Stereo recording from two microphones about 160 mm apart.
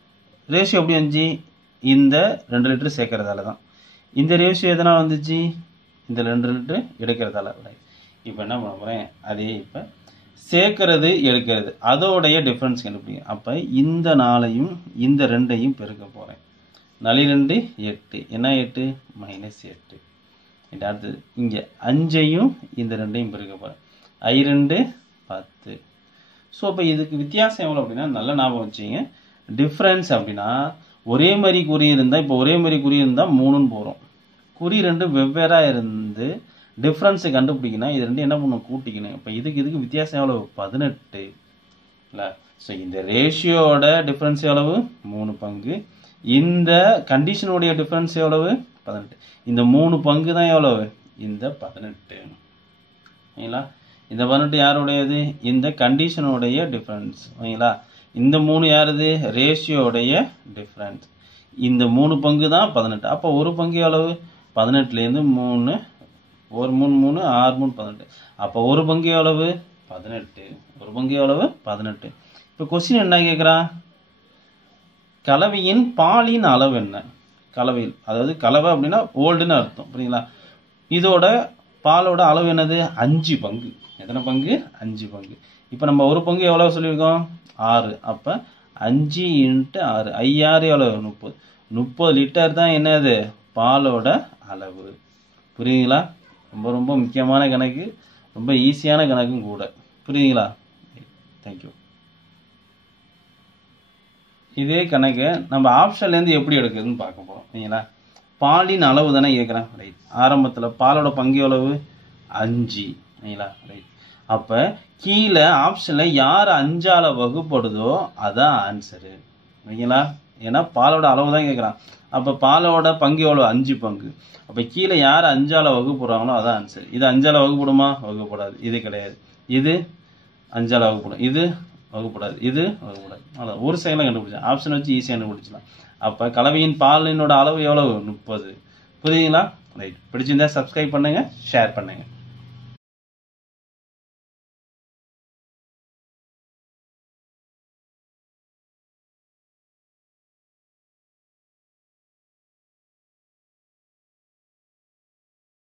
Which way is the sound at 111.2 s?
25° right (ahead or behind).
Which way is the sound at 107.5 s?
20° right (ahead or behind).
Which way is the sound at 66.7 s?
25° right (ahead or behind).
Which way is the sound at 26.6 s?
25° right (ahead or behind).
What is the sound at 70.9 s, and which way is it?
A man's voice, 25° right (ahead or behind).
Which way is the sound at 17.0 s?
30° right (ahead or behind).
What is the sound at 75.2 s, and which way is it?
A man's voice, 25° right (ahead or behind).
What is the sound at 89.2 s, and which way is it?
Speech, 25° right (ahead or behind).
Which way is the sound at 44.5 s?
25° right (ahead or behind).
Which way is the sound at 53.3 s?
30° right (ahead or behind).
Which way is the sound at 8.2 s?
30° right (ahead or behind).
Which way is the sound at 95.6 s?
30° right (ahead or behind).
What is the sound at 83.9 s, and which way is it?
A man's voice, 40° right (ahead or behind).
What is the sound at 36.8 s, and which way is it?
Speech, 25° right (ahead or behind).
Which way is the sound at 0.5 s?
20° right (ahead or behind).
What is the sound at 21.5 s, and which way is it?
Speech, 25° right (ahead or behind).